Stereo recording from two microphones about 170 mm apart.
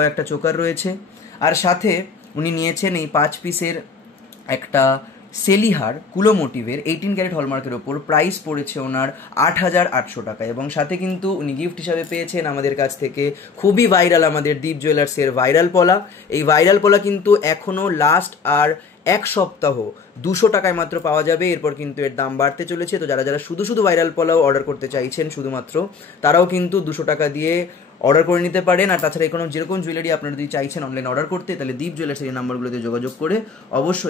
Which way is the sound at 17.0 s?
15° left (ahead or behind).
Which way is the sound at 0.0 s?
15° left (ahead or behind).